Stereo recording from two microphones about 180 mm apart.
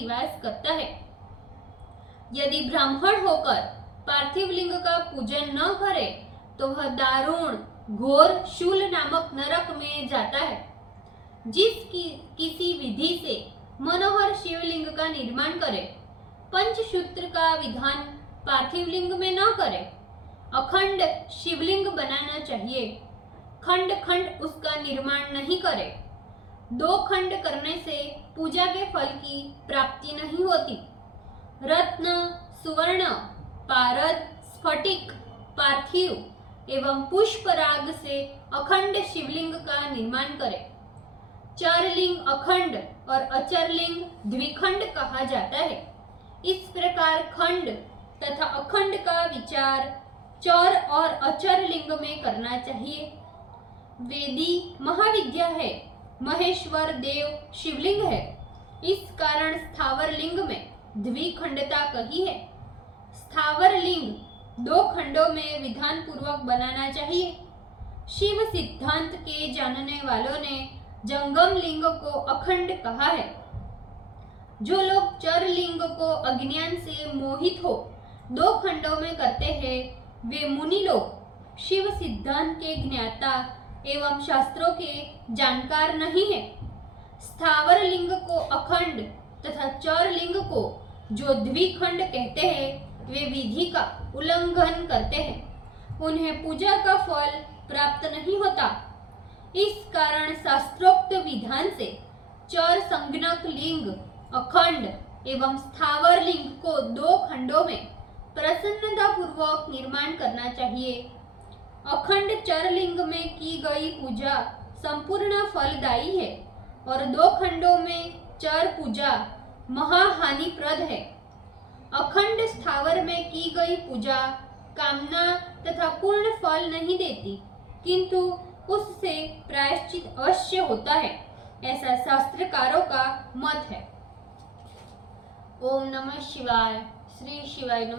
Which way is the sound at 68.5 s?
30° left (ahead or behind).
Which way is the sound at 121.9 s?
30° left (ahead or behind).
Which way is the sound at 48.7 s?
30° left (ahead or behind).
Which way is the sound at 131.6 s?
30° left (ahead or behind).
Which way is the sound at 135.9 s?
35° left (ahead or behind).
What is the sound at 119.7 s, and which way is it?
Speech, 30° left (ahead or behind).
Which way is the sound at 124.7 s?
30° left (ahead or behind).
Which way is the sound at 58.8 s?
30° left (ahead or behind).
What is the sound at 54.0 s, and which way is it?
A woman's voice, 30° left (ahead or behind).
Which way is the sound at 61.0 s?
30° left (ahead or behind).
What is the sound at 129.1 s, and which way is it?
Speech, 30° left (ahead or behind).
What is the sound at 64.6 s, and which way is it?
A woman's voice, 30° left (ahead or behind).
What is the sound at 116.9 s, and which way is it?
Speech, 30° left (ahead or behind).